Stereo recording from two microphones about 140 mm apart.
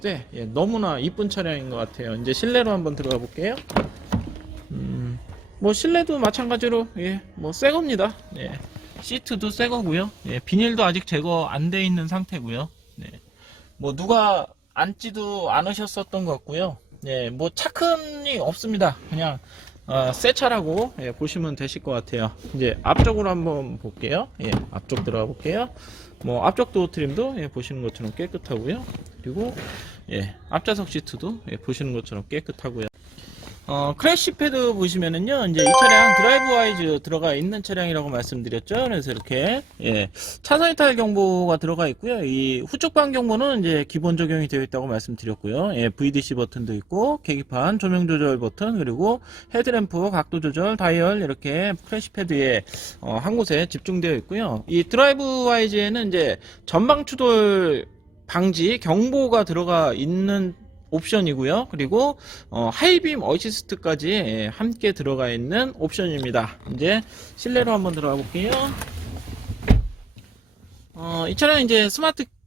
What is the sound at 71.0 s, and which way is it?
Speech, 15° right (ahead or behind).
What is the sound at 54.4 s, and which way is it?
A man's voice, 5° right (ahead or behind).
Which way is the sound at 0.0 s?
10° right (ahead or behind).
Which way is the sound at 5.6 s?
10° right (ahead or behind).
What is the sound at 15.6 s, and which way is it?
Speech, 15° right (ahead or behind).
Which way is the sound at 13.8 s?
25° right (ahead or behind).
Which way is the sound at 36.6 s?
20° right (ahead or behind).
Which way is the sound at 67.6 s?
20° right (ahead or behind).